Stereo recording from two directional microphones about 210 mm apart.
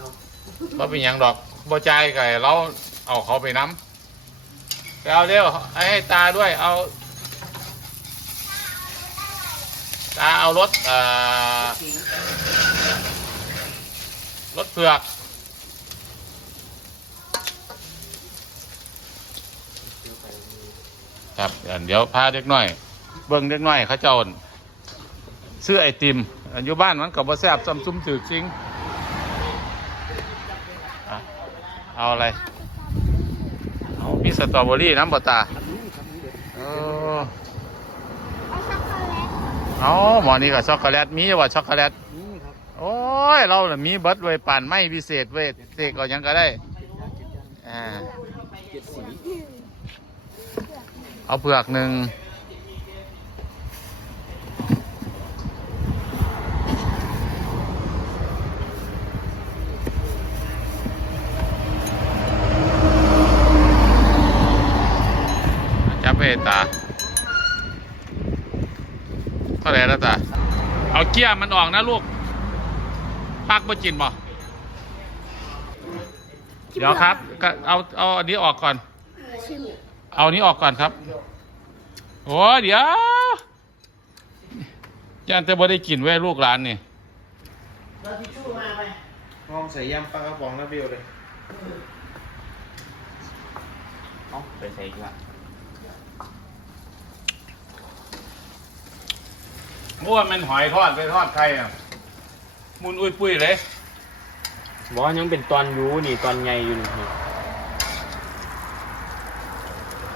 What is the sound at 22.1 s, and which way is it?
A man's voice, 5° left (ahead or behind).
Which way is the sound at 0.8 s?
Centre (ahead or behind).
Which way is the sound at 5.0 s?
5° right (ahead or behind).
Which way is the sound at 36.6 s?
15° left (ahead or behind).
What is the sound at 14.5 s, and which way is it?
Speech, centre (ahead or behind).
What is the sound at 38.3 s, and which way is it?
Vehicle, 30° left (ahead or behind).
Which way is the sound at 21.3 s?
5° left (ahead or behind).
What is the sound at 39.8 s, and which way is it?
A man's voice, 15° left (ahead or behind).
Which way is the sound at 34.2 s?
10° left (ahead or behind).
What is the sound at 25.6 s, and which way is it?
A man's voice, 10° left (ahead or behind).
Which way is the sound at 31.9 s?
10° left (ahead or behind).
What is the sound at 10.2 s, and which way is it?
Speech, centre (ahead or behind).